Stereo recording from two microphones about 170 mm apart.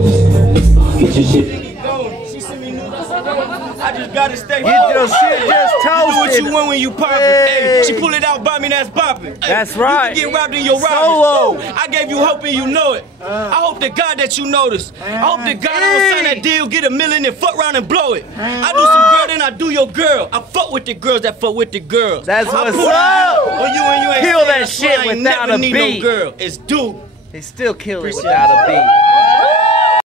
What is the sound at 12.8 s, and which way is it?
A man's voice, 20° right (ahead or behind).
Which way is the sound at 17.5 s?
75° right (ahead or behind).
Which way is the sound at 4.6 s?
5° left (ahead or behind).